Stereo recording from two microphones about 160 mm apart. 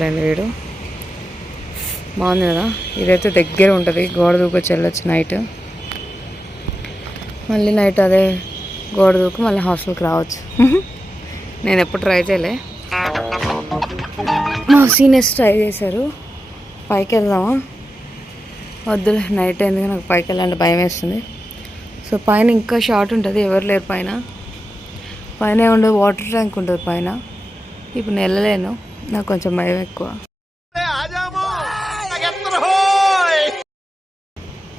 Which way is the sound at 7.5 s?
5° left (ahead or behind).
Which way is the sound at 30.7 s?
Centre (ahead or behind).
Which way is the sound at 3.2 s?
10° left (ahead or behind).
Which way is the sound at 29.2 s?
15° left (ahead or behind).